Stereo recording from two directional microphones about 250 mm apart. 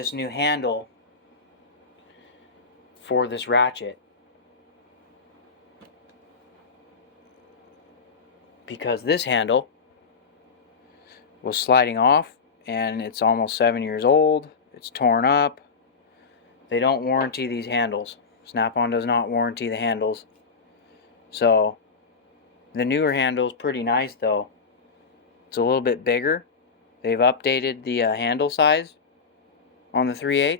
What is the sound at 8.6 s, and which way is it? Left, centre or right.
Speech, left.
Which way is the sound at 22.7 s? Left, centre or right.
Left.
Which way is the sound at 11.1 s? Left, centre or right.
Left.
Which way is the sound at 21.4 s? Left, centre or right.
Left.